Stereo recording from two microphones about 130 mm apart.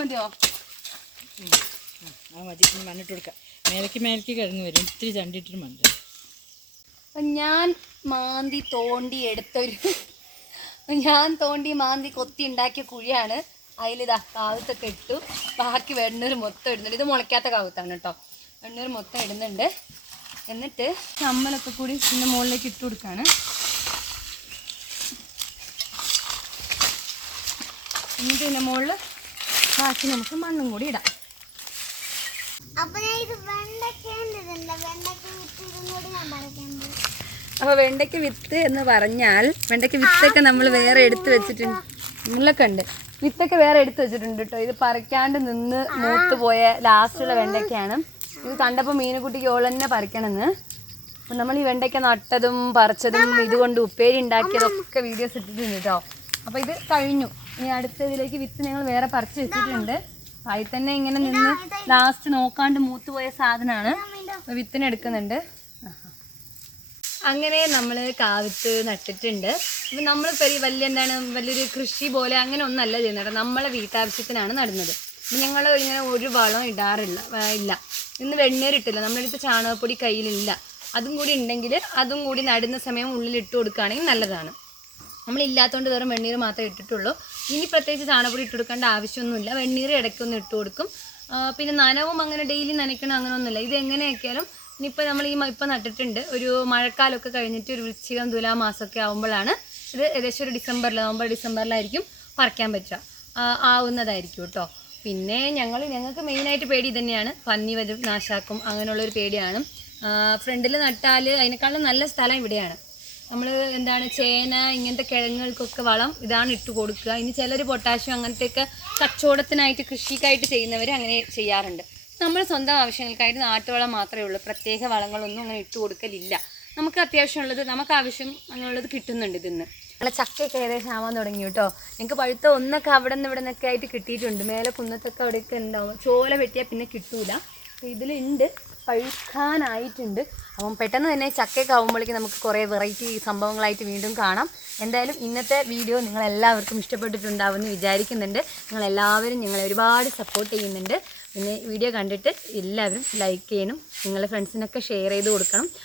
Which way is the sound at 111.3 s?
50° left (ahead or behind).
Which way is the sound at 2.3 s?
70° left (ahead or behind).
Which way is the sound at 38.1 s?
60° right (ahead or behind).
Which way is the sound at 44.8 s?
20° right (ahead or behind).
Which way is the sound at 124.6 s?
15° left (ahead or behind).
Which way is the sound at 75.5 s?
65° left (ahead or behind).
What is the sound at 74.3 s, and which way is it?
Speech, 50° left (ahead or behind).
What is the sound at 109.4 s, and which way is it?
Speech, 35° left (ahead or behind).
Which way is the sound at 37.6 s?
40° right (ahead or behind).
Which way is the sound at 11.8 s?
70° left (ahead or behind).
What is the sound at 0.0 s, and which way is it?
Speech, 35° left (ahead or behind).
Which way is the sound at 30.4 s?
20° left (ahead or behind).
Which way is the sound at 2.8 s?
80° left.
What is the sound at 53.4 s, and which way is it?
A child's voice, 15° right (ahead or behind).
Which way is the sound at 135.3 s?
50° left (ahead or behind).